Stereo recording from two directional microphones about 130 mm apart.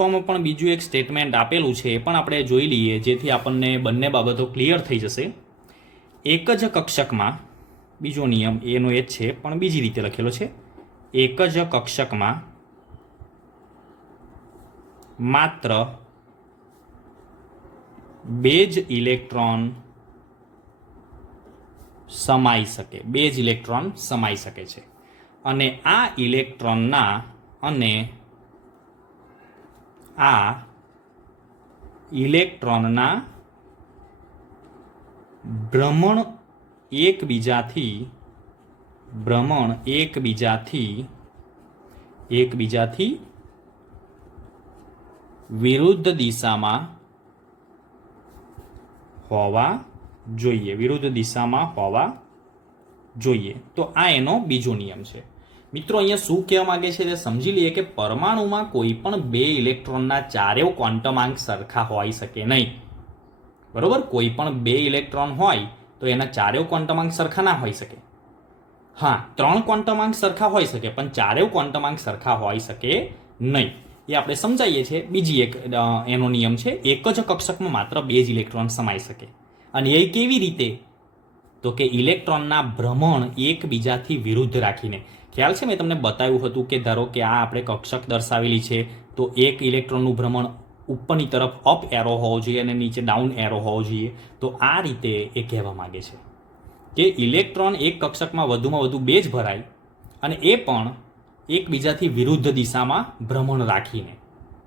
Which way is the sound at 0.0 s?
60° right (ahead or behind).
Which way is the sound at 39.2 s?
75° right (ahead or behind).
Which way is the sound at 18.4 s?
70° right (ahead or behind).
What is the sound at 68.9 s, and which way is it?
A man's voice, 40° right (ahead or behind).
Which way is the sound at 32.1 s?
65° right (ahead or behind).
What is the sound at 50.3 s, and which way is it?
A man's voice, 90° right.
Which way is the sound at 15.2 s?
65° right (ahead or behind).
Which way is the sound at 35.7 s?
90° right.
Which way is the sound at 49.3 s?
75° right (ahead or behind).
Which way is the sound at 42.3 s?
70° right (ahead or behind).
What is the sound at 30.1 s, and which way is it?
Speech, 70° right (ahead or behind).